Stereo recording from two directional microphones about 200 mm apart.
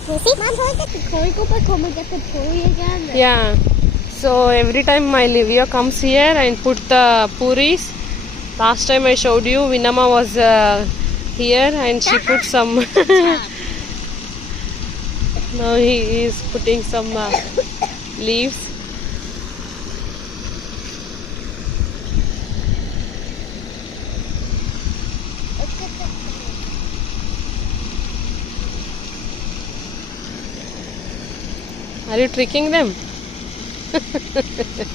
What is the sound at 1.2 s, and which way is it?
Speech, 45° left (ahead or behind).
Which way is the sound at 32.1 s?
Centre (ahead or behind).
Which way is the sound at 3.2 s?
15° left (ahead or behind).